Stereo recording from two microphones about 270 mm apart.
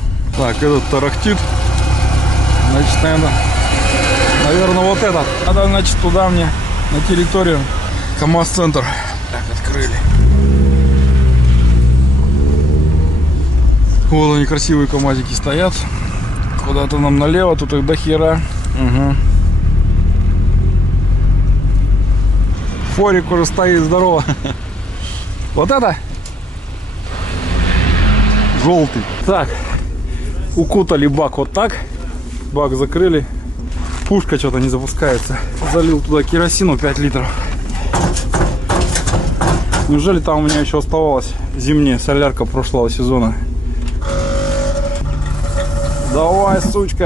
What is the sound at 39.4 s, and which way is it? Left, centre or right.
Speech, centre.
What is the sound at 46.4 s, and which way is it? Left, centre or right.
Speech, centre.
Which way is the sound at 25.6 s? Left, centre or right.
Centre.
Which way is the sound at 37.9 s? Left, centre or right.
Centre.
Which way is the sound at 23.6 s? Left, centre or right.
Centre.